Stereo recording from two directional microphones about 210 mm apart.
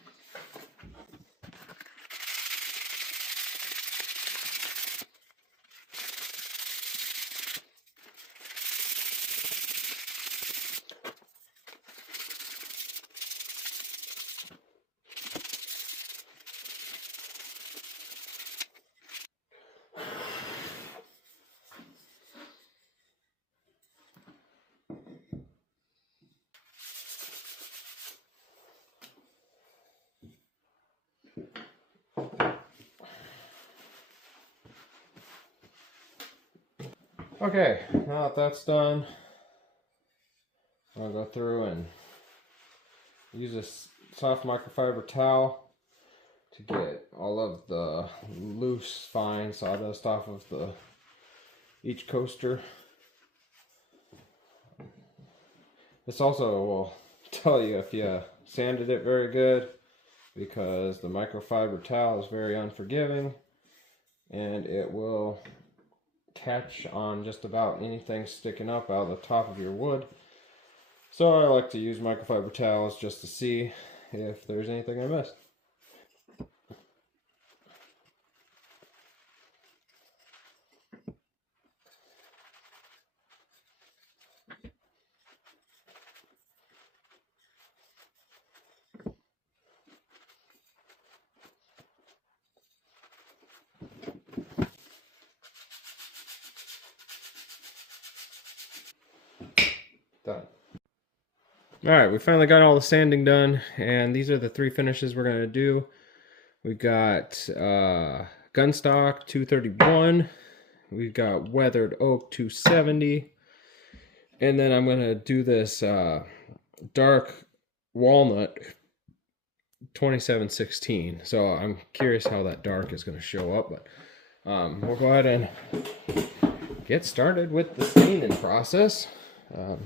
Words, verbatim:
Okay, now that that's done, I'm going to go through and use this soft microfiber towel to get all of the loose, fine sawdust off of the each coaster. This also will tell you if you sanded it very good, because the microfiber towel is very unforgiving and it will catch on just about anything sticking up out of the top of your wood. So I like to use microfiber towels just to see if there's anything I missed. Done. Alright, we finally got all the sanding done, and these are the three finishes we're going to do. We've got uh, Gunstock two thirty-one, we've got Weathered Oak two seventy, and then I'm going to do this uh, Dark Walnut twenty-seven sixteen. So I'm curious how that dark is going to show up, but um, we'll go ahead and get started with the staining process. Um,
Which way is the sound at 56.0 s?
30° left (ahead or behind).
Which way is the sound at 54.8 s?
5° right (ahead or behind).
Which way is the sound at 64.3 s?
30° left (ahead or behind).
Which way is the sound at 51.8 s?
30° left (ahead or behind).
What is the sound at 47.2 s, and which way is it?
Speech, 20° left (ahead or behind).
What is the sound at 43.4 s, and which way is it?
Speech, 30° left (ahead or behind).